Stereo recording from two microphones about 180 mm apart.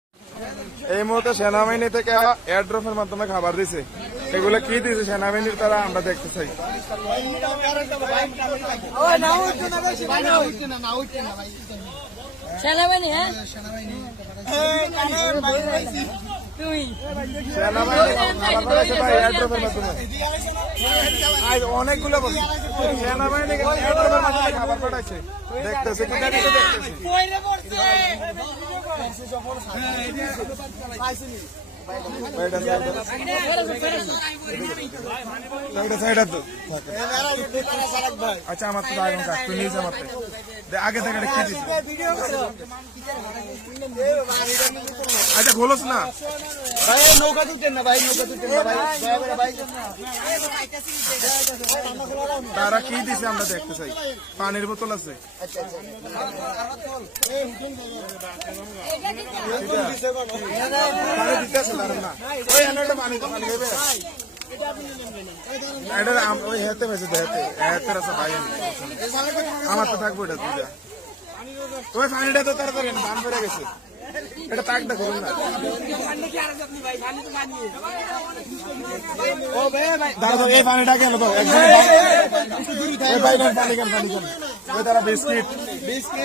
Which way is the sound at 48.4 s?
15° left (ahead or behind).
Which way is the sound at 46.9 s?
35° left (ahead or behind).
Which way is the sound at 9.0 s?
10° left (ahead or behind).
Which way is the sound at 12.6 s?
30° left (ahead or behind).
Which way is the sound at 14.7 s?
35° left (ahead or behind).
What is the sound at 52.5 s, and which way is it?
Speech, 5° left (ahead or behind).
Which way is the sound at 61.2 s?
5° left (ahead or behind).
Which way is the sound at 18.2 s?
Centre (ahead or behind).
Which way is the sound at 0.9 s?
5° left (ahead or behind).